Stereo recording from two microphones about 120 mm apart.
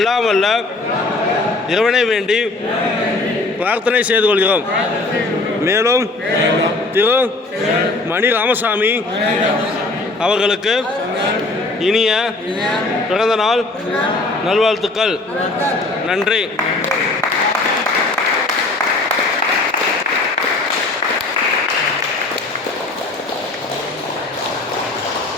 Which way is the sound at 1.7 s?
5° right (ahead or behind).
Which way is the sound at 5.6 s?
25° right (ahead or behind).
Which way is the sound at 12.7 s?
5° right (ahead or behind).